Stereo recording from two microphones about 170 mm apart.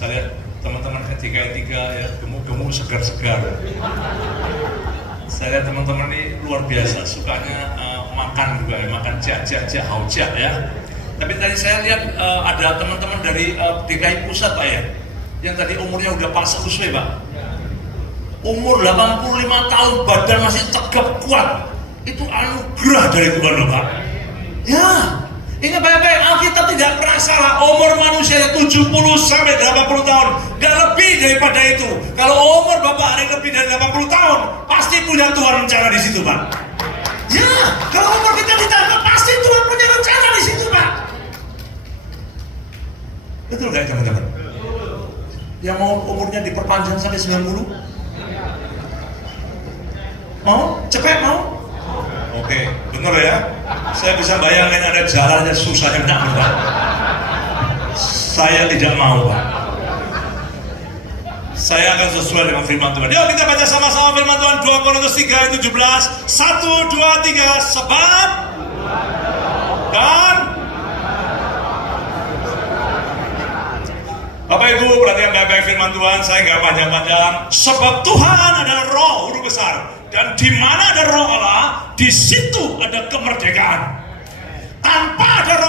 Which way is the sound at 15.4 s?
55° right (ahead or behind).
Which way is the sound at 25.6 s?
60° right (ahead or behind).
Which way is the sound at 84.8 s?
55° right (ahead or behind).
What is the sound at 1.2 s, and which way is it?
A man's voice, 50° right (ahead or behind).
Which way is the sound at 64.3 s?
50° right (ahead or behind).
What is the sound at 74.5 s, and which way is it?
A man's voice, 55° right (ahead or behind).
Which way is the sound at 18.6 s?
60° right (ahead or behind).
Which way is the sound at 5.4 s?
50° right (ahead or behind).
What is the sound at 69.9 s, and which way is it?
A man's voice, 50° right (ahead or behind).